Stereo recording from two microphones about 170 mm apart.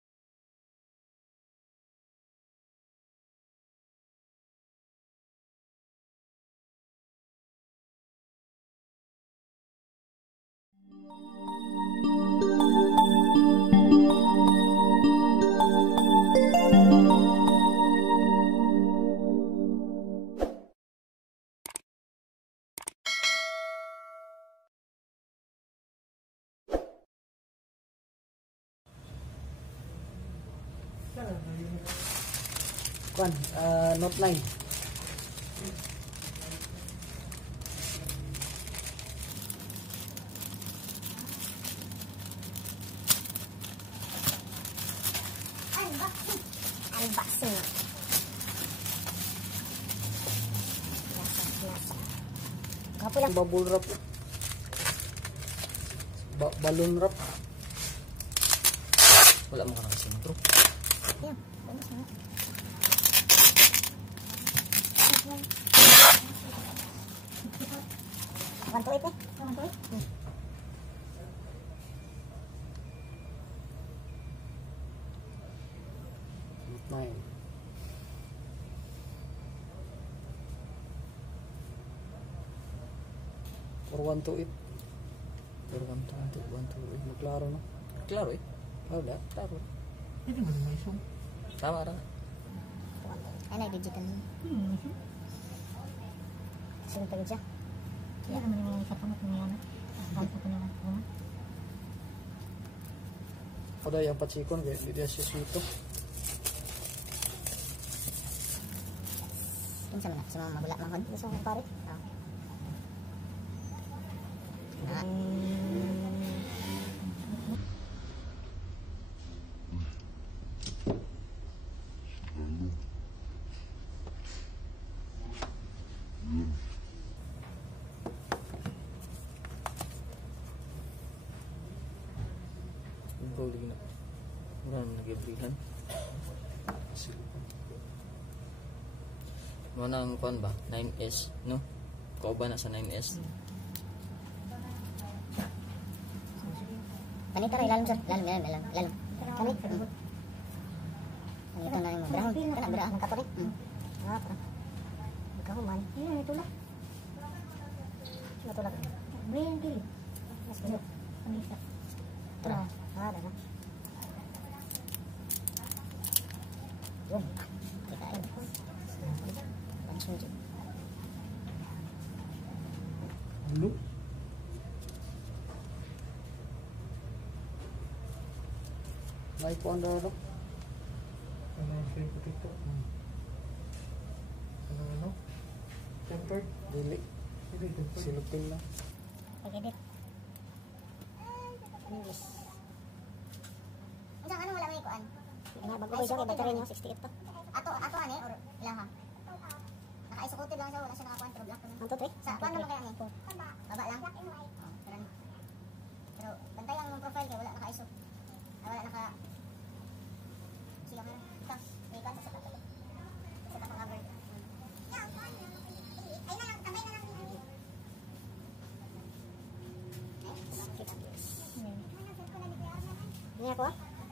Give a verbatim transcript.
Kuan, uh, Note nine. Unboxing. Unboxing. Lasa-lasa. Kapo lang bubble wrap. Ba balloon wrap. Wala mo ka na sentro. Yan, bagus na. one two eight eh? one two eight? Hmm. nine. Or one two eight. Or one two eight, one two eight. Maklaro no? Klaro eh? Klaro dah? Klaro. Ini mana masuk? Sama dah. Ada digital. Hmm. Sini kerja. Ya, mana siapa nak punya anak? Bantu punya anak rumah. Ada yang pacikon kayak dia sesuatu. Ini sama sama mabulak mahon. Bisa memparit. Nah. Rolling na. Wala na nag-ibrihan. Mana ang kuan ba? nine S, no? Kauba na sa nine S. Panita rin, lalim sir. Lalim, lalim, lalim. Lalim. Kami. Ito na yung brown. Kana, brown. Nakato rin. Ah, pa. Nakahuman. Yan, ito lang. Ito lang. Brain kill. Mas gulo. Panita. Ito lang. Ada kan? Jom, kita ini langsung je. Lalu, naik pon dah tu. Kalau free potato, kalau no, tempered, dilik, silupin lah. Okay deh. English. Unsa ano wala may kuan? Nga bago ba siya battery niya sixty-eight pa. Ato ato ani or ilaha. Naka-isukoted lang siya wala siya naka-kuan pero black naman. Anto tre? Sa kuan naman kaya ani? Baba lang. Pero pero bantay ang mong profile kay wala naka-iso. Wala naka sila meron. Ta, may kuan sa sapat. Sa tapang cover. Ay na lang tambay na lang. Ini apa?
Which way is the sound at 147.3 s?
30° left (ahead or behind).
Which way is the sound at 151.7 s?
25° left (ahead or behind).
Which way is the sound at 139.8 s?
25° left (ahead or behind).